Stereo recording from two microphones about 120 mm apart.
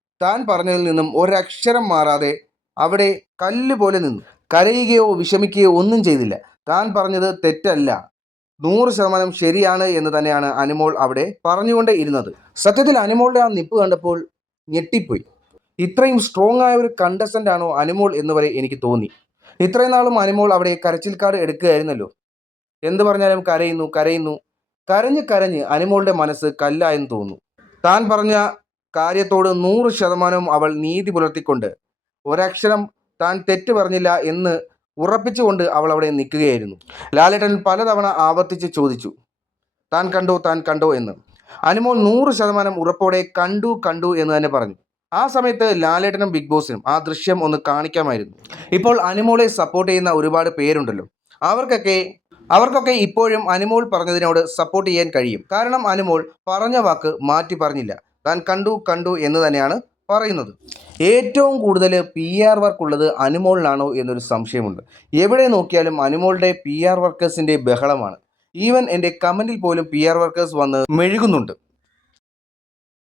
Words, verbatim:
താൻ പറഞ്ഞതിൽ നിന്നും ഒരക്ഷരം മാറാതെ അവിടെ കല്ല് പോലെ നിന്നു. കരയുകയോ വിഷമിക്കുകയോ ഒന്നും ചെയ്തില്ല. താൻ പറഞ്ഞത് തെറ്റല്ല, നൂറ് ശതമാനം ശരിയാണ് എന്ന് തന്നെയാണ് അനുമോൾ അവിടെ പറഞ്ഞുകൊണ്ടേ ഇരുന്നത്. സത്യത്തിൽ അനുമോളുടെ ആ നിപ്പ് കണ്ടപ്പോൾ ഞെട്ടിപ്പോയി. ഇത്രയും സ്ട്രോങ് ആയ ഒരു കണ്ടസ്റ്റൻ്റ് ആണോ അനുമോൾ എന്ന് വരെ എനിക്ക് തോന്നി. ഇത്രയും നാളും അനുമോൾ അവിടെ കരച്ചിൽ കാർഡ് എടുക്കുകയായിരുന്നല്ലോ. എന്ത് പറഞ്ഞാലും കരയുന്നു കരയുന്നു കരഞ്ഞ് കരഞ്ഞ് അനുമോളുടെ മനസ്സ് കല്ലായെന്ന് തോന്നുന്നു. താൻ പറഞ്ഞ കാര്യത്തോട് നൂറ് ശതമാനവും അവൾ നീതി പുലർത്തിക്കൊണ്ട് ഒരക്ഷരം താൻ തെറ്റ് പറഞ്ഞില്ല എന്ന് ഉറപ്പിച്ചുകൊണ്ട് അവൾ അവിടെ നിൽക്കുകയായിരുന്നു. ലാലേട്ടൻ പലതവണ ആവർത്തിച്ച് ചോദിച്ചു, താൻ കണ്ടോ താൻ കണ്ടോ എന്ന്. അനുമോൾ നൂറ് ശതമാനം ഉറപ്പോടെ കണ്ടു കണ്ടു എന്ന് തന്നെ പറഞ്ഞു. ആ സമയത്ത് ലാലേട്ടനും ബിഗ് ബോസിനും ആ ദൃശ്യം ഒന്ന് കാണിക്കാമായിരുന്നു. ഇപ്പോൾ അനുമോളെ സപ്പോർട്ട് ചെയ്യുന്ന ഒരുപാട് പേരുണ്ടല്ലോ, അവർക്കൊക്കെ അവർക്കൊക്കെ ഇപ്പോഴും അനുമോൾ പറഞ്ഞതിനോട് സപ്പോർട്ട് ചെയ്യാൻ കഴിയും. കാരണം അനുമോൾ പറഞ്ഞ വാക്ക് മാറ്റി പറഞ്ഞില്ല. താൻ കണ്ടു കണ്ടു എന്ന് തന്നെയാണ് പറയുന്നത്. ഏറ്റവും കൂടുതൽ പി ആർ വർക്ക് ഉള്ളത് അനുമോളിനാണോ എന്നൊരു സംശയമുണ്ട്. എവിടെ നോക്കിയാലും അനുമോളുടെ പി ആർ വർക്കേഴ്സിൻ്റെ ബഹളമാണ്. ഈവൻ എൻ്റെ കമൻറ്റിൽ പോലും പി ആർ വർക്കേഴ്സ് വന്ന് മെഴുകുന്നുണ്ട്.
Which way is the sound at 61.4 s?
20° right (ahead or behind).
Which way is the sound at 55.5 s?
20° right (ahead or behind).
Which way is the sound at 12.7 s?
30° right (ahead or behind).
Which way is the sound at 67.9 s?
20° right (ahead or behind).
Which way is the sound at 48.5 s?
15° right (ahead or behind).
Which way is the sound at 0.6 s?
50° right (ahead or behind).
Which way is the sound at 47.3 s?
25° right (ahead or behind).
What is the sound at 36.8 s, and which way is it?
Speech, 20° right (ahead or behind).